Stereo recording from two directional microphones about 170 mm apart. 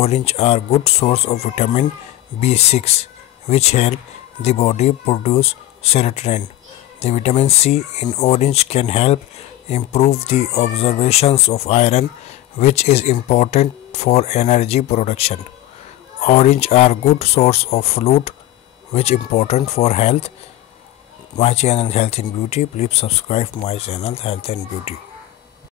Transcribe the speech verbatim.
Orange are good source of vitamin B six, which help the body produce serotonin. The vitamin C in orange can help improve the absorptions of iron, which is important for energy production. Orange are good source of fruit, which important for health. My channel Health and Beauty. Please subscribe my channel Health and Beauty.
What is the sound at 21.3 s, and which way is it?
Speech, 40° left (ahead or behind).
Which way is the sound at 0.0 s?
40° left (ahead or behind).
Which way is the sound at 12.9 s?
40° left (ahead or behind).